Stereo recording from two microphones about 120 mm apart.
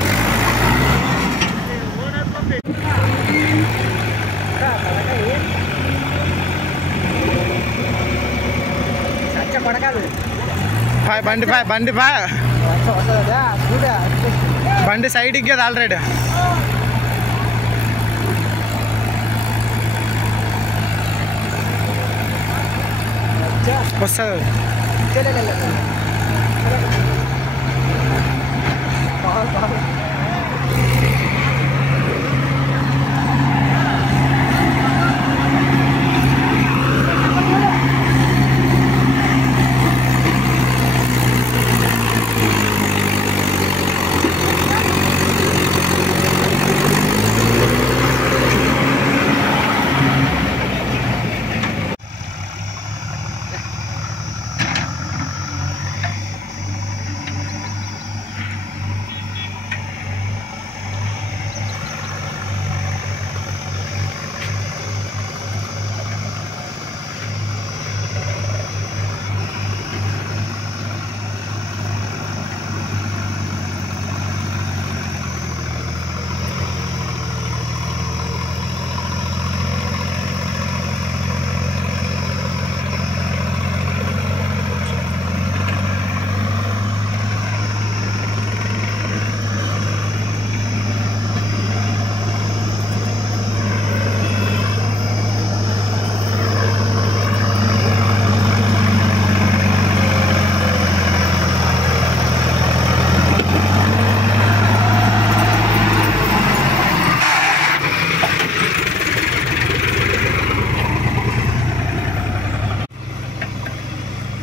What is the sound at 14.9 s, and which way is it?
Speech, 20° right (ahead or behind).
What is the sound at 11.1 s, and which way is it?
Speech, 25° right (ahead or behind).